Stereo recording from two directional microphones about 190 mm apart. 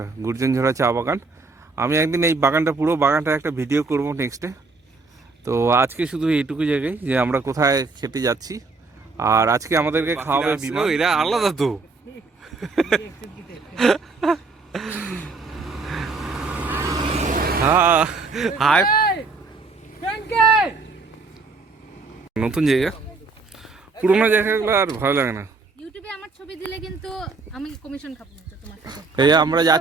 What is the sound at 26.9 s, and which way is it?
Speech, centre (ahead or behind).